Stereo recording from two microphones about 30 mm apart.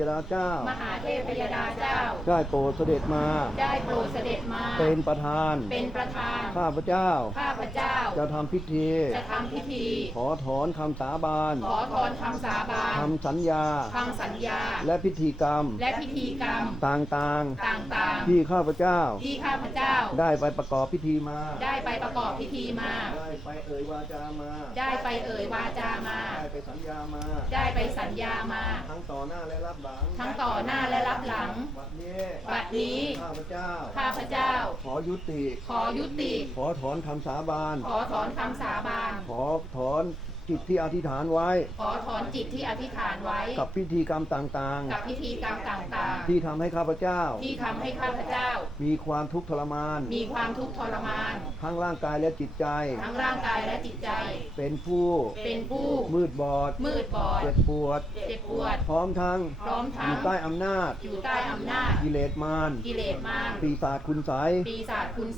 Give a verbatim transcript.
พยดาเจ้ามหาเทพยดาเจ้าได้โปรดเสด็จมาได้โปรดเสด็จมาเป็นประธานเป็นประธานข้าพเจ้าข้าพเจ้าจะทำพิธีจะทำพิธีขอถอนคำสาบานขอถอนคำสาบานคำสัญญาคำสัญญาและพิธีกรรมและพิธีกรรมต่างๆต่างๆที่ข้าพเจ้าที่ข้าพเจ้าได้ไปประกอบพิธีมาได้ไปประกอบพิธีมาได้ไปเอ่ยวาจามาได้ไปเอ่ยวาจามาได้ไปสัญญามาได้ไปสัญญามาทั้งต่อหน้าและรับหลังทั้งต่อหน้าและรับหลังบัดนี้บัดนี้ข้าพเจ้าข้าพเจ้าขอยุติขอยุติขอถอนคำสาบานขอถอนคำสาบานขอถอนจิตที่อธิษฐานไว้ขอถอนจิตที่อธิษฐานไว้กับพิธีกรรมต่างๆกับพิธีกรรมต่างๆที่ทำให้ข้าพเจ้าที่ทำให้ข้าพเจ้ามีความทุกข์ทรมานมีความทุกข์ทรมานทั้งร่างกายและจิตใจทั้งร่างกายและจิตใจเป็นผู้เป็นผู้มืดบอดมืดบอดเจ็บปวดเจ็บปวดพร้อมทั้งพร้อมทั้งอยู่ใต้อำนาจอยู่ใต้อำนาจกิเลสมารกิเลสมารปีศาจคุณไสยปีศาจคุณ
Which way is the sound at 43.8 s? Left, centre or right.
Left.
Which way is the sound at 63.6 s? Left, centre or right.
Left.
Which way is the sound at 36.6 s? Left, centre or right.
Left.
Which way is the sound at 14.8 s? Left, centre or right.
Left.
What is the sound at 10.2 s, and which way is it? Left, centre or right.
Speech, left.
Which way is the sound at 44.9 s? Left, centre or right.
Centre.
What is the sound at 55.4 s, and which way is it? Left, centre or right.
A woman's voice, centre.